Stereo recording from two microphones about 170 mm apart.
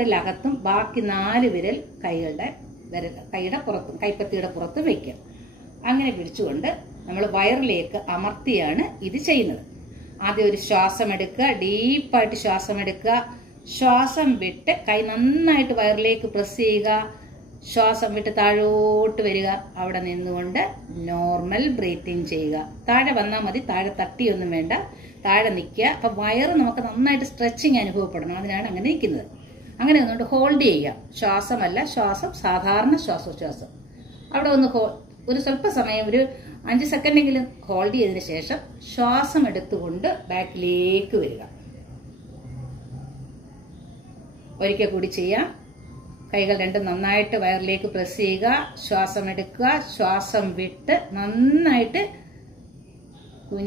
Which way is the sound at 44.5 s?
60° right (ahead or behind).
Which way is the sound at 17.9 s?
65° right (ahead or behind).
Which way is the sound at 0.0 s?
55° right (ahead or behind).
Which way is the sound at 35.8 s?
70° right (ahead or behind).